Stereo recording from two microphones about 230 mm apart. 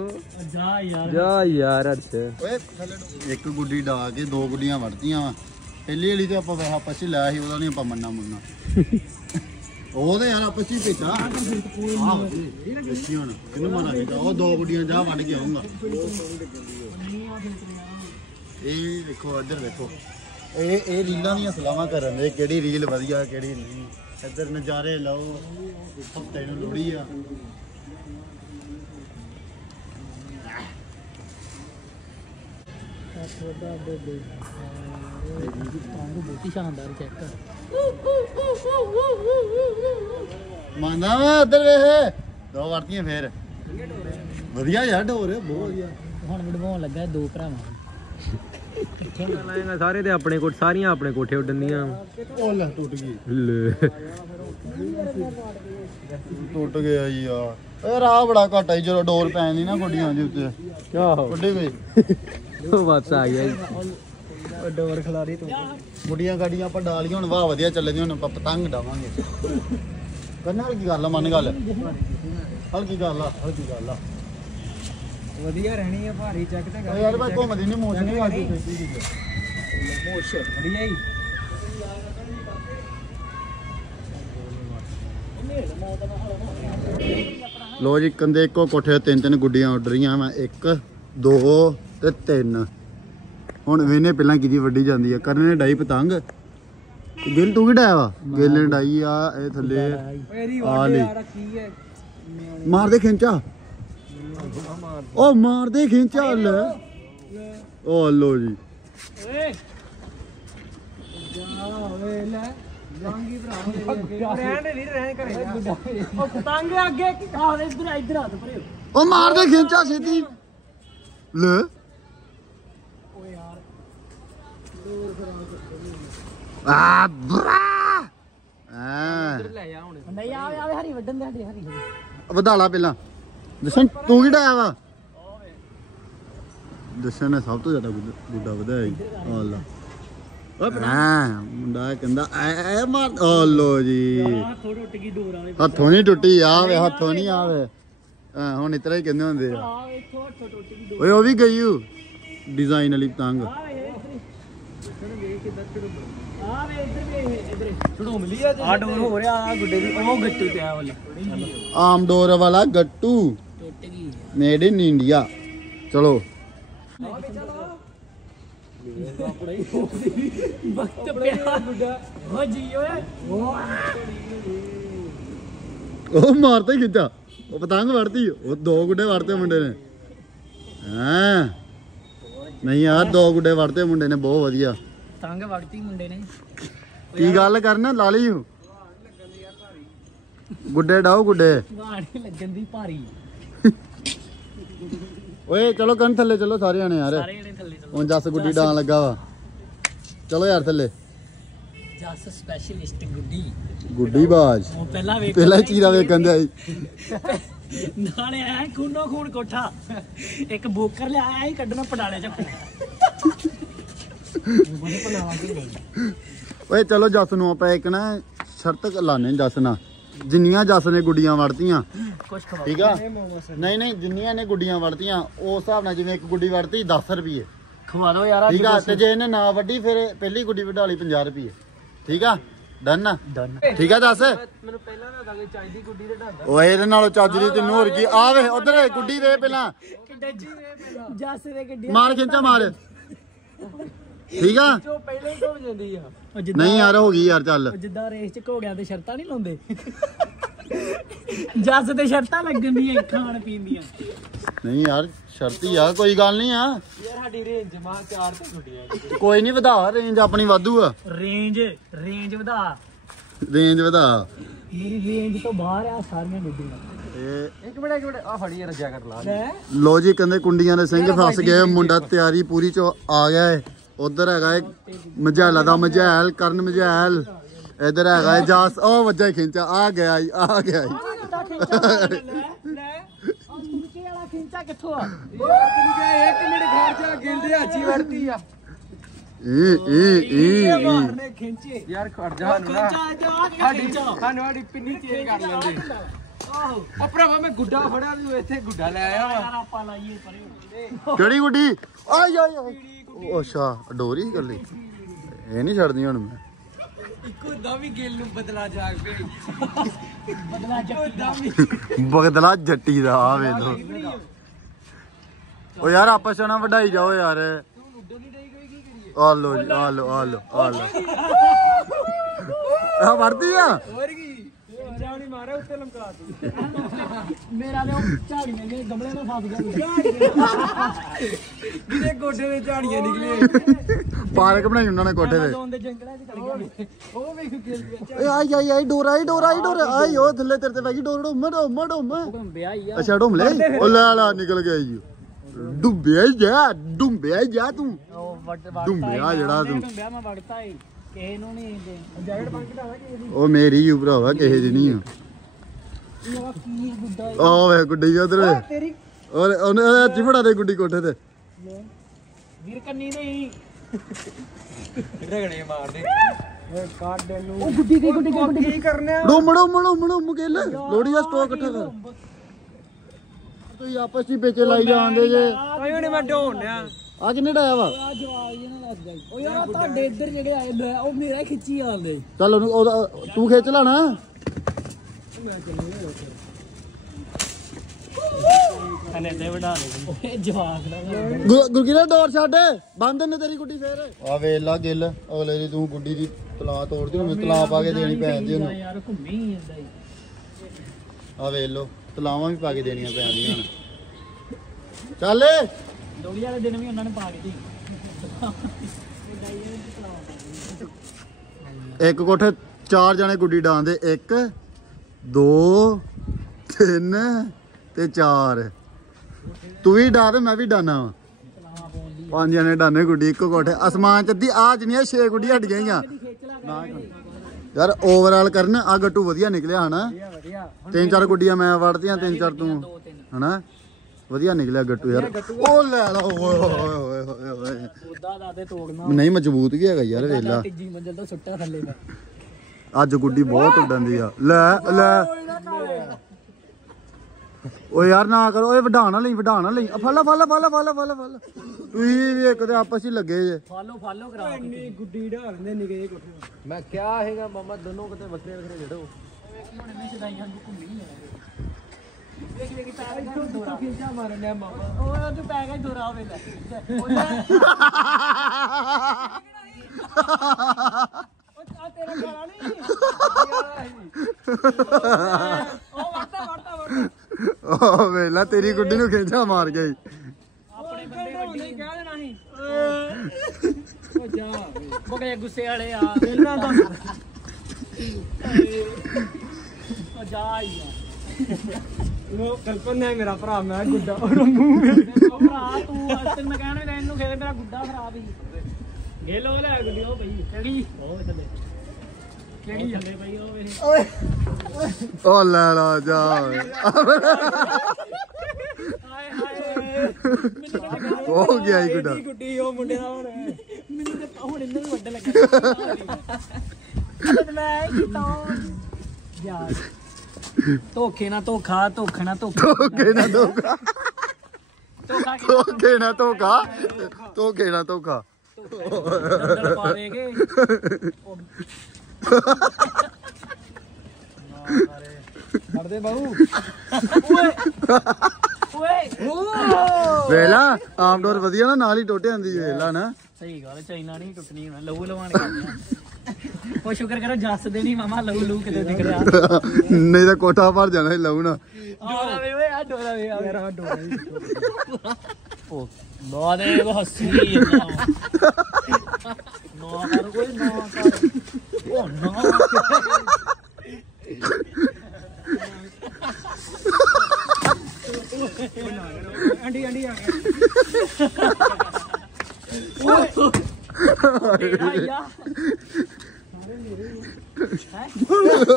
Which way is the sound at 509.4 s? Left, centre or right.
Centre.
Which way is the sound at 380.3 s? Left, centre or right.
Centre.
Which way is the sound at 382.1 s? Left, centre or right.
Centre.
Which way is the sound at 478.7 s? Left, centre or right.
Centre.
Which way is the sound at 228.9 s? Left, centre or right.
Centre.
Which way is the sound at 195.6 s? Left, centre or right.
Centre.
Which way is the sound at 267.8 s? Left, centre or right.
Centre.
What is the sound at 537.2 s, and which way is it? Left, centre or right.
A man's voice, centre.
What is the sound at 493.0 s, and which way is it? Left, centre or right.
A man's voice, centre.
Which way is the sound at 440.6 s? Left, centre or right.
Left.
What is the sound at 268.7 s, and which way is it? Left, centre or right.
Speech, centre.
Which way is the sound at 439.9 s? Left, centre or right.
Centre.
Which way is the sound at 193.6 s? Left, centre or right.
Centre.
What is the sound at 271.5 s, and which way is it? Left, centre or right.
Speech, centre.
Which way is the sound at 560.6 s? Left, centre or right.
Centre.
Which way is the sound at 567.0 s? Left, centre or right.
Centre.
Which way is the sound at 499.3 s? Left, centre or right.
Right.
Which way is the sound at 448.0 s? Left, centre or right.
Centre.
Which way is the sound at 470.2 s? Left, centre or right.
Centre.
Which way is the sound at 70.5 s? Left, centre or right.
Centre.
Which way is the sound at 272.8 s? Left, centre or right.
Centre.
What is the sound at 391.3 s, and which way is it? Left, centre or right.
A man's voice, centre.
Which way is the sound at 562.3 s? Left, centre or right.
Centre.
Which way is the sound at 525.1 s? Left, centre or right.
Centre.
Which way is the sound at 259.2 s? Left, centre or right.
Centre.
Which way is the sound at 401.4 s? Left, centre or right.
Centre.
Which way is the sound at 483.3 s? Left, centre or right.
Left.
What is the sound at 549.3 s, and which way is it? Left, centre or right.
Speech, left.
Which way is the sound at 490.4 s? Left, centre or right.
Centre.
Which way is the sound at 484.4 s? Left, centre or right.
Left.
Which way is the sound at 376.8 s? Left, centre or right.
Centre.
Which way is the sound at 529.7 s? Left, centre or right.
Centre.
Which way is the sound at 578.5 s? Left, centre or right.
Centre.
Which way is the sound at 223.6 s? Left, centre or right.
Centre.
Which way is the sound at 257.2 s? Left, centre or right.
Left.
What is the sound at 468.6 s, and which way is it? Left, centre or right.
Snicker, centre.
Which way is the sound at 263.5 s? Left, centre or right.
Centre.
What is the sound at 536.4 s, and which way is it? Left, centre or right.
Speech, centre.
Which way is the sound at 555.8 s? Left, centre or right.
Centre.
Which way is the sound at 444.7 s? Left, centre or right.
Centre.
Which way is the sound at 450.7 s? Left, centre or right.
Centre.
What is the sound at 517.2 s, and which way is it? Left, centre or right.
Speech, centre.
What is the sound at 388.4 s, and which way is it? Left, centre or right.
Speech, centre.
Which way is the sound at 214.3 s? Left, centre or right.
Centre.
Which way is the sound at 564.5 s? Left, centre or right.
Centre.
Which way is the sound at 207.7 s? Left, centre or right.
Left.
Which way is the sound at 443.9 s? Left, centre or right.
Centre.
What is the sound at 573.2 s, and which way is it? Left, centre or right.
Basketball bounce, right.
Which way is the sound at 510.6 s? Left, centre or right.
Centre.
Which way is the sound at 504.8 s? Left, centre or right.
Centre.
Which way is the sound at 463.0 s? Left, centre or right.
Centre.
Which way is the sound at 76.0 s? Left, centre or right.
Centre.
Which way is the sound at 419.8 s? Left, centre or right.
Centre.